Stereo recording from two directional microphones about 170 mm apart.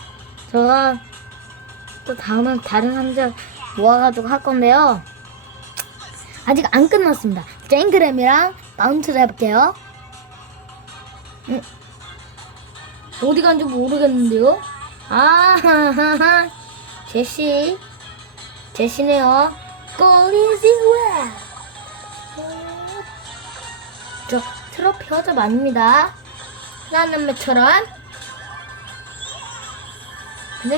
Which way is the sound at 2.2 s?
70° right (ahead or behind).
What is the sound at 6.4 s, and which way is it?
Speech, 70° right (ahead or behind).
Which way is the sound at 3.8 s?
60° right (ahead or behind).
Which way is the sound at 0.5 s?
70° right (ahead or behind).